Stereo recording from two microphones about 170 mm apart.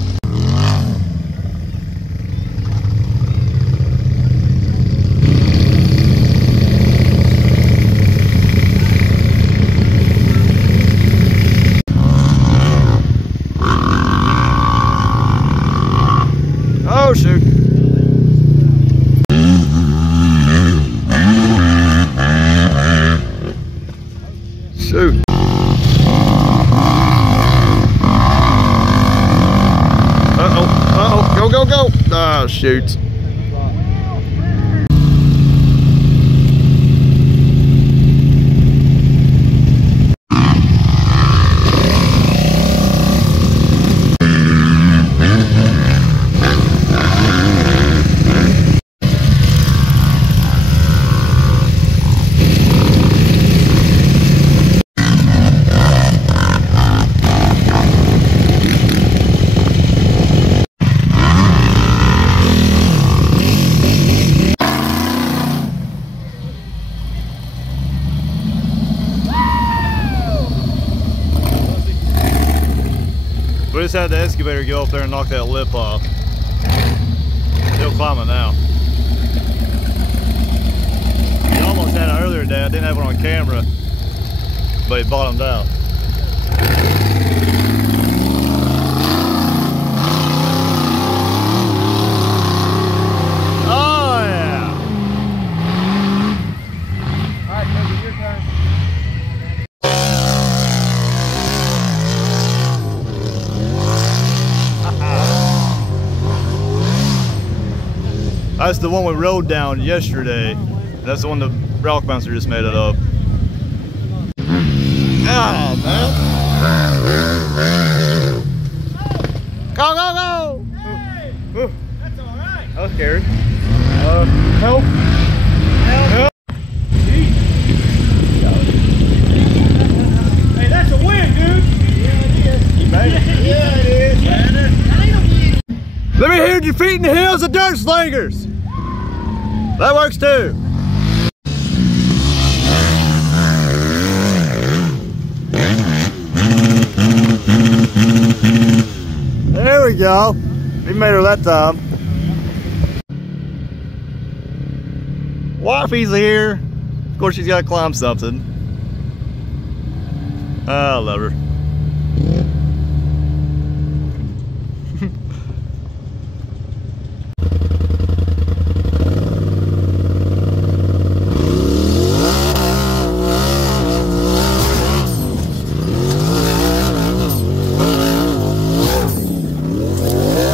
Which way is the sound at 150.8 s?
15° right (ahead or behind).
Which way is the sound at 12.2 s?
Centre (ahead or behind).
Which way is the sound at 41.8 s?
65° right (ahead or behind).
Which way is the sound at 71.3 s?
45° left (ahead or behind).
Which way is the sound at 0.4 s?
Centre (ahead or behind).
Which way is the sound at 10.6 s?
60° right (ahead or behind).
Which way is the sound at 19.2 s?
Centre (ahead or behind).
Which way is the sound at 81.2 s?
55° left (ahead or behind).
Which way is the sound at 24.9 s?
Centre (ahead or behind).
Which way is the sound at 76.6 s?
65° left (ahead or behind).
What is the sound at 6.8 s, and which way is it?
Vehicle, 55° right (ahead or behind).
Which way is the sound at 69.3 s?
25° right (ahead or behind).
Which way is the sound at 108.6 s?
5° right (ahead or behind).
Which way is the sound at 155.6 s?
Centre (ahead or behind).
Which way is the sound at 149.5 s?
25° right (ahead or behind).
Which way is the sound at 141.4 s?
15° left (ahead or behind).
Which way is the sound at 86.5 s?
65° left (ahead or behind).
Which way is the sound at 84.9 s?
5° left (ahead or behind).